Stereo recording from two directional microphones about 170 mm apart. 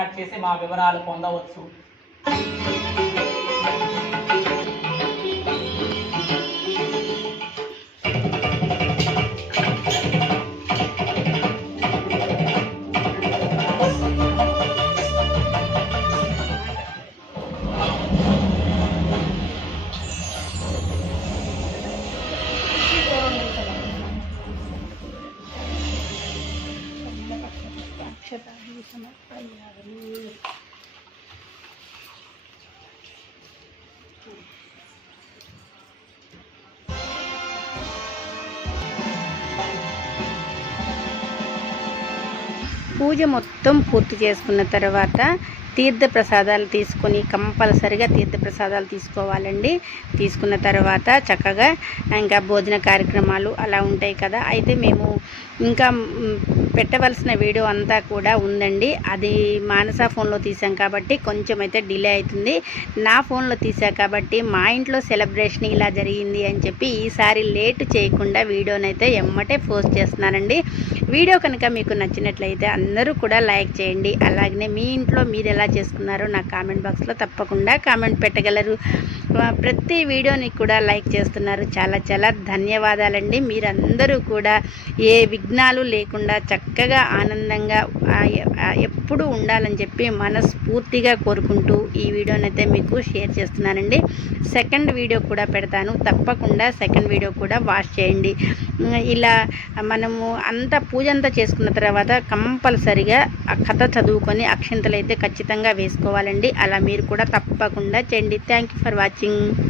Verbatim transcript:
చేసి మా వివరాలు పొందవచ్చు. పూజ మొత్తం పూర్తి చేసుకున్న తర్వాత తీర్థ ప్రసాదాలు తీసుకొని కంపల్సరిగా తీర్థ ప్రసాదాలు తీసుకోవాలండి. తీసుకున్న తర్వాత చక్కగా ఇంకా భోజన కార్యక్రమాలు అలా ఉంటాయి కదా. అయితే మేము ఇంకా పెట్టవలసిన వీడియో అంతా కూడా ఉందండి. అది మానస ఫోన్లో తీసాం కాబట్టి కొంచెం అయితే డిలే అవుతుంది. నా ఫోన్లో తీసా కాబట్టి మా ఇంట్లో సెలబ్రేషన్ ఇలా జరిగింది అని చెప్పి ఈసారి లేట్ చేయకుండా వీడియోనైతే ఎమ్మటే పోస్ట్ చేస్తున్నానండి. వీడియో కనుక మీకు నచ్చినట్లయితే అందరూ కూడా లైక్ చేయండి. అలాగనే మీ ఇంట్లో మీరు ఎలా చేసుకున్నారో నా కామెంట్ బాక్స్లో తప్పకుండా కామెంట్ పెట్టగలరు. ప్రతి వీడియోని కూడా లైక్ చేస్తున్నారు, చాలా చాలా ధన్యవాదాలండి. మీరందరూ కూడా ఏ విఘ్నాలు లేకుండా చక్కగా ఆనందంగా ఎప్పుడు ఉండాలని చెప్పి మనస్ఫూర్తిగా కోరుకుంటూ ఈ వీడియోనైతే మీకు షేర్ చేస్తున్నానండి. సెకండ్ వీడియో కూడా పెడతాను, తప్పకుండా సెకండ్ వీడియో కూడా వాచ్ చేయండి. ఇలా మనము అంతా పూజ అంతా చేసుకున్న తర్వాత కంపల్సరిగా ఆ కథ చదువుకొని అక్షింతలు అయితే ఖచ్చితంగా వేసుకోవాలండి. అలా మీరు కూడా తప్పకుండా చేయండి. Thank you for watching.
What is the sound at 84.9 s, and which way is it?
Speech, 50° right (ahead or behind).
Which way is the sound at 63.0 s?
10° left (ahead or behind).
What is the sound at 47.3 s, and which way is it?
Speech, 10° left (ahead or behind).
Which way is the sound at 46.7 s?
40° left (ahead or behind).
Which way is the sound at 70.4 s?
50° right (ahead or behind).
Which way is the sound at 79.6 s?
50° right (ahead or behind).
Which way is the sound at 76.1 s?
5° left (ahead or behind).